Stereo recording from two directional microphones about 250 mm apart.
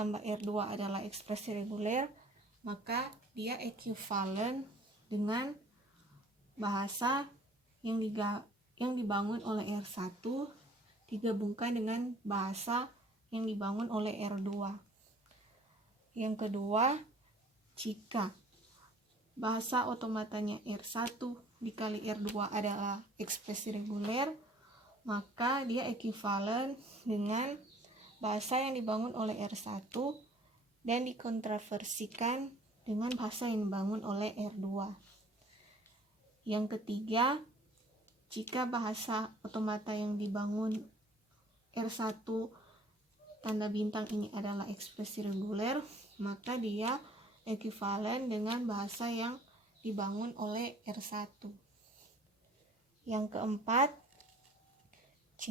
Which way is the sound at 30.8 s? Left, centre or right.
Right.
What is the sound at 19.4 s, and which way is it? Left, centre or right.
Speech, centre.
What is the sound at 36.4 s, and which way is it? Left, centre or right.
Speech, right.